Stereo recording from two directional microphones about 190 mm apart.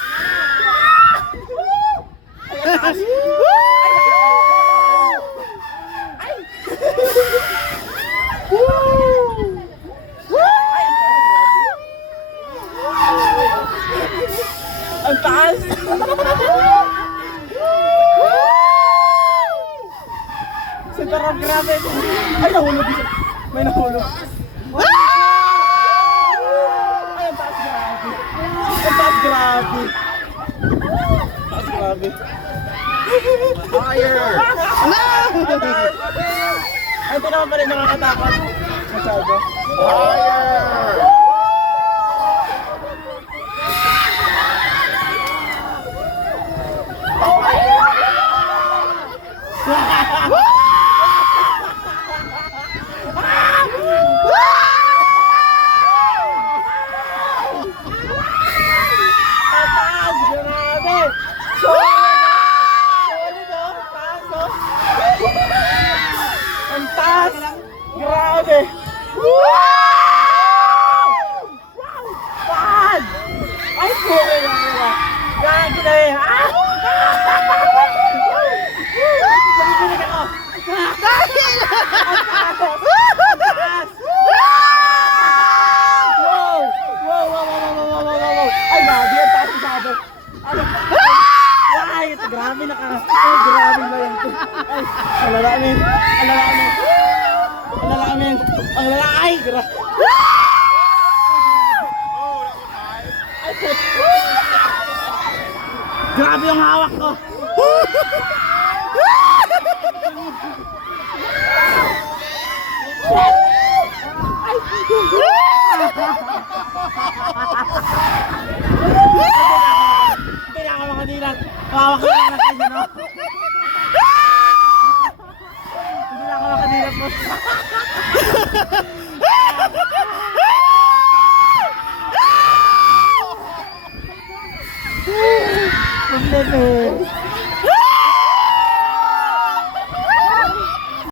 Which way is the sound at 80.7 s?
Centre (ahead or behind).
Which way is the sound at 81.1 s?
15° left (ahead or behind).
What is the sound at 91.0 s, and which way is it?
Screaming, centre (ahead or behind).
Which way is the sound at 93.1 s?
15° left (ahead or behind).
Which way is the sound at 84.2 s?
10° left (ahead or behind).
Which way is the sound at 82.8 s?
15° left (ahead or behind).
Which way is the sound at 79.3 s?
20° left (ahead or behind).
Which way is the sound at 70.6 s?
5° left (ahead or behind).